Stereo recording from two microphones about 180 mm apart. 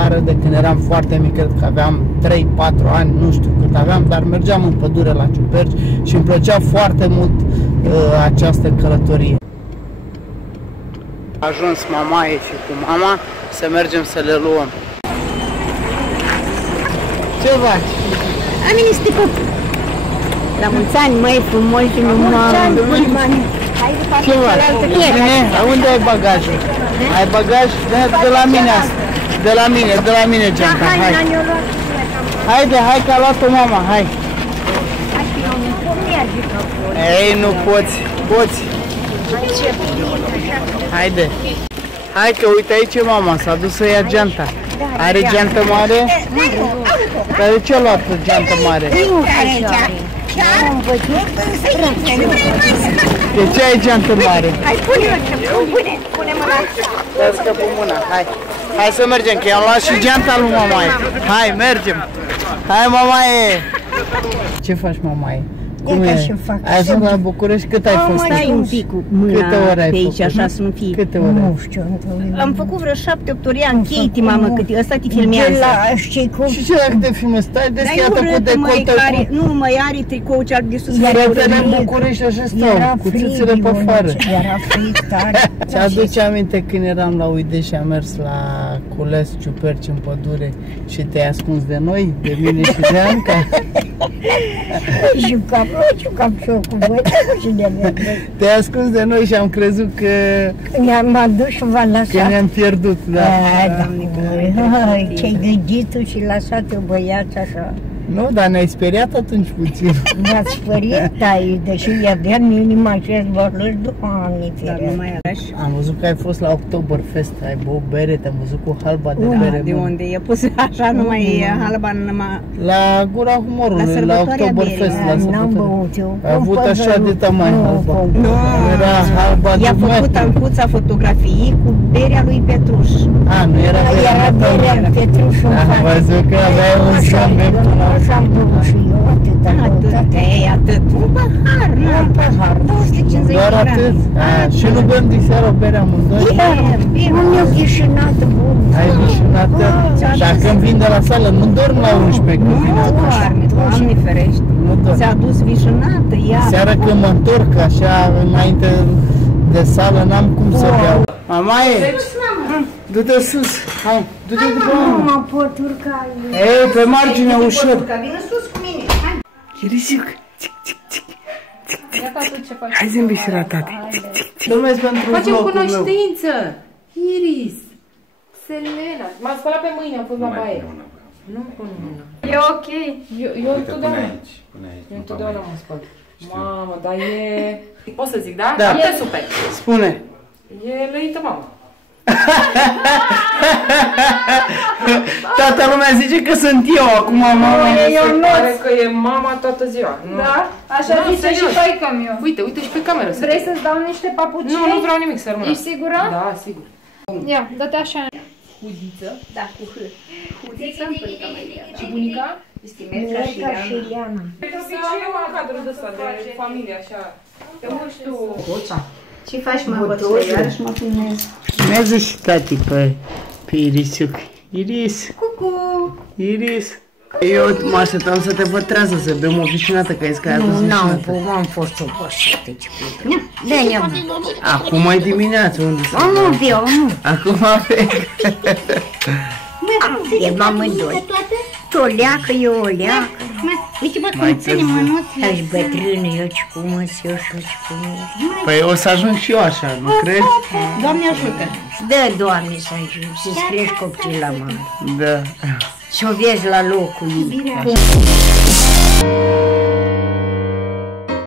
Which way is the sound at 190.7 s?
15° left (ahead or behind).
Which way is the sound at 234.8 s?
Centre (ahead or behind).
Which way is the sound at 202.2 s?
Centre (ahead or behind).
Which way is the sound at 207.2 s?
40° right (ahead or behind).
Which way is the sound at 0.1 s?
15° right (ahead or behind).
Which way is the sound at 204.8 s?
Centre (ahead or behind).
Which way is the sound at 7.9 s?
15° right (ahead or behind).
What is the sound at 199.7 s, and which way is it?
Speech, 10° right (ahead or behind).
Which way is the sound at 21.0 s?
10° left (ahead or behind).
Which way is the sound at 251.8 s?
15° left (ahead or behind).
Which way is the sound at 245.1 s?
20° left (ahead or behind).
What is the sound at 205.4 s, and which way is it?
A woman's voice, 30° right (ahead or behind).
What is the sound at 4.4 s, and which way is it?
Speech, 15° right (ahead or behind).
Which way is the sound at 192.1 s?
15° right (ahead or behind).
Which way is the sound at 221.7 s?
10° right (ahead or behind).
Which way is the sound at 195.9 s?
10° right (ahead or behind).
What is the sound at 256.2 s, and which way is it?
A woman's voice, 15° left (ahead or behind).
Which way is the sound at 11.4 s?
5° right (ahead or behind).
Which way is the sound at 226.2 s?
5° right (ahead or behind).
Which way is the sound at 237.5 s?
10° right (ahead or behind).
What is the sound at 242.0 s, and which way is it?
A woman's voice, 10° left (ahead or behind).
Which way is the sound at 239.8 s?
15° left (ahead or behind).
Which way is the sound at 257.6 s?
Centre (ahead or behind).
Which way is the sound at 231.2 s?
15° left (ahead or behind).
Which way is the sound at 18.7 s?
50° right (ahead or behind).